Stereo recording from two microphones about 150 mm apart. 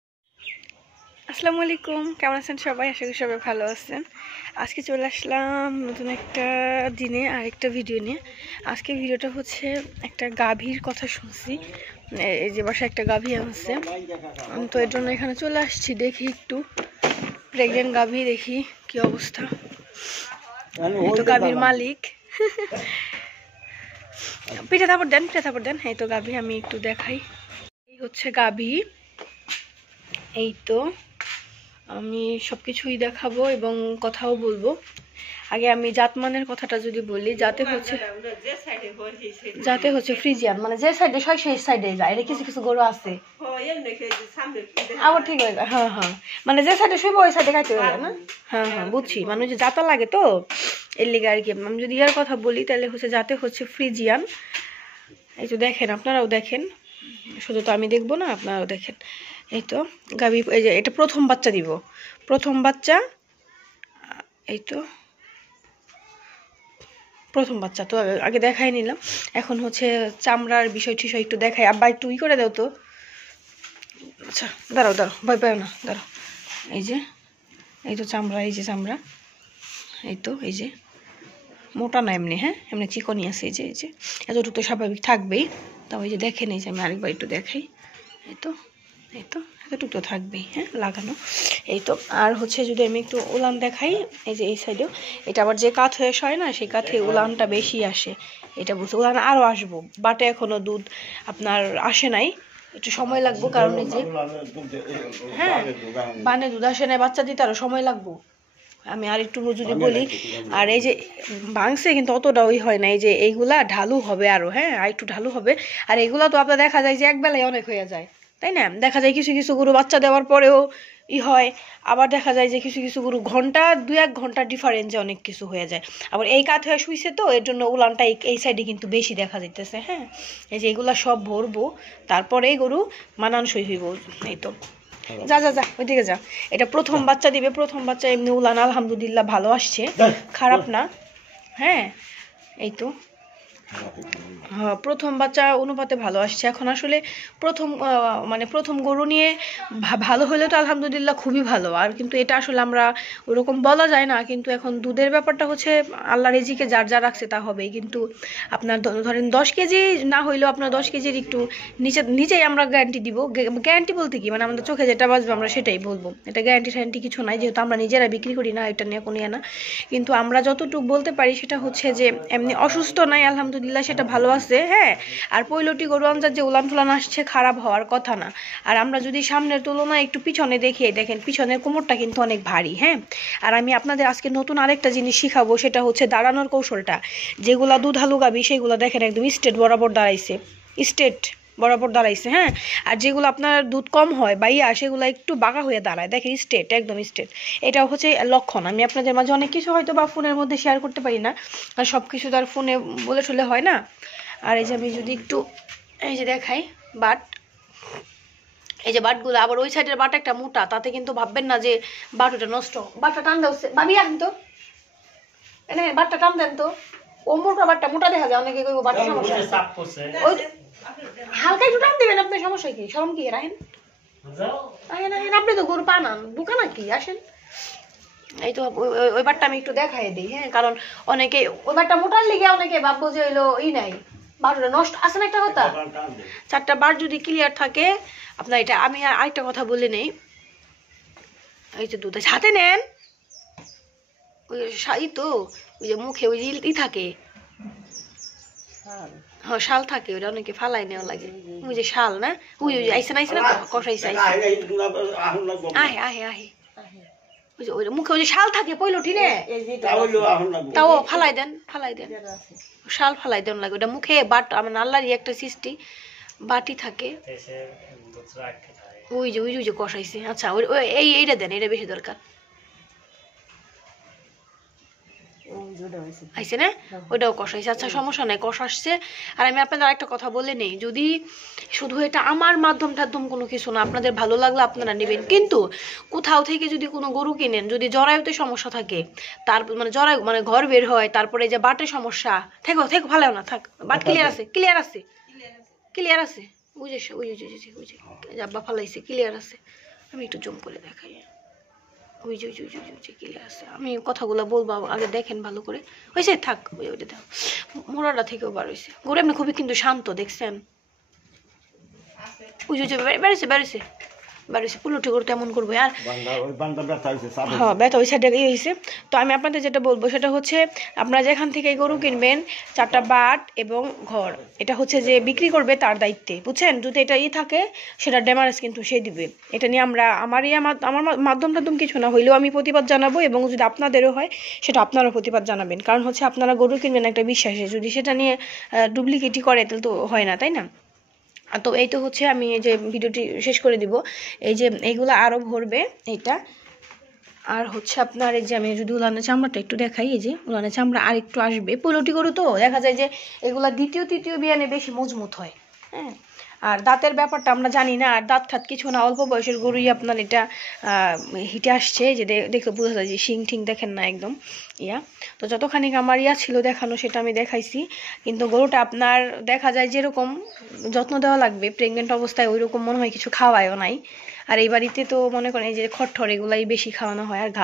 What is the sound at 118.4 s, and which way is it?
Speech, 15° left (ahead or behind).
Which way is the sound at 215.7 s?
10° left (ahead or behind).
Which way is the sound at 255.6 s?
Centre (ahead or behind).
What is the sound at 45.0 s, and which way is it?
Speech, 20° left (ahead or behind).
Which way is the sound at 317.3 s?
Centre (ahead or behind).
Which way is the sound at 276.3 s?
Centre (ahead or behind).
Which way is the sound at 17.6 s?
Centre (ahead or behind).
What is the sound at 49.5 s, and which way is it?
Speech, 5° right (ahead or behind).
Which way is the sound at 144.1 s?
Centre (ahead or behind).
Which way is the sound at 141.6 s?
5° left (ahead or behind).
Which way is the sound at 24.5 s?
Centre (ahead or behind).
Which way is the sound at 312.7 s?
Centre (ahead or behind).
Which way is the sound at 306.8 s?
Centre (ahead or behind).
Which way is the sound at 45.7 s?
5° left (ahead or behind).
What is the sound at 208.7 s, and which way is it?
Speech, centre (ahead or behind).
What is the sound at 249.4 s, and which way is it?
A woman's voice, 5° left (ahead or behind).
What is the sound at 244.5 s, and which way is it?
A woman's voice, 5° left (ahead or behind).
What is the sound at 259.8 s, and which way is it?
A man's voice, 10° left (ahead or behind).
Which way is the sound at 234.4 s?
10° left (ahead or behind).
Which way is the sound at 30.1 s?
10° left (ahead or behind).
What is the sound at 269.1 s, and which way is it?
A woman's voice, centre (ahead or behind).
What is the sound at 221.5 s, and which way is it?
A woman's voice, 15° left (ahead or behind).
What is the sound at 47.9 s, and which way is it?
Speech, 20° left (ahead or behind).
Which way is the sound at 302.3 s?
5° right (ahead or behind).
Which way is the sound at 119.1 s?
15° right (ahead or behind).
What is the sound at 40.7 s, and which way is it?
A woman's voice, 25° left (ahead or behind).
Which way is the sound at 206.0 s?
5° left (ahead or behind).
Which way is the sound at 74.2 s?
15° left (ahead or behind).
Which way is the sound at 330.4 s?
5° left (ahead or behind).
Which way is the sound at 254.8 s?
15° left (ahead or behind).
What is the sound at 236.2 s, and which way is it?
A woman's voice, 10° left (ahead or behind).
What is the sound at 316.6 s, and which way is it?
A man's voice, 10° right (ahead or behind).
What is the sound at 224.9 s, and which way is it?
A woman's voice, 20° left (ahead or behind).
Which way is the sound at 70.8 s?
15° left (ahead or behind).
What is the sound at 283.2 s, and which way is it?
Speech, 5° left (ahead or behind).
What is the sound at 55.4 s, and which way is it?
Speech, 5° left (ahead or behind).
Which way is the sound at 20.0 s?
Centre (ahead or behind).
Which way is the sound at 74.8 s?
Centre (ahead or behind).